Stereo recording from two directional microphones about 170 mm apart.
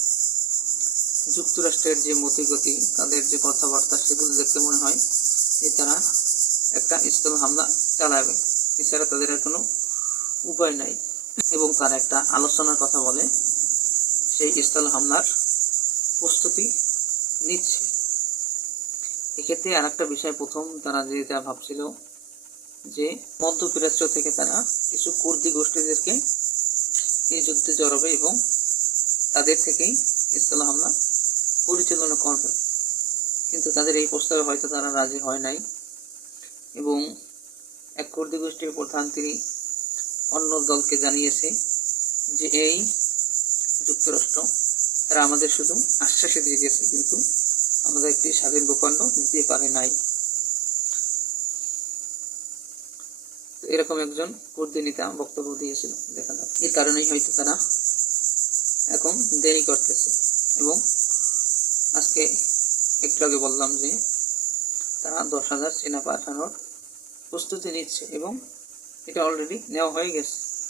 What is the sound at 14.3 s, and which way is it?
Cricket, 20° left (ahead or behind).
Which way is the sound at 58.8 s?
20° left (ahead or behind).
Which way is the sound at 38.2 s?
20° left (ahead or behind).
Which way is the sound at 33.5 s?
20° left (ahead or behind).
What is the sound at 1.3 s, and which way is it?
Cricket, 20° left (ahead or behind).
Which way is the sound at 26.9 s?
20° left (ahead or behind).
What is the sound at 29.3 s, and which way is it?
Speech, 20° left (ahead or behind).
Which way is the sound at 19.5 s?
20° left (ahead or behind).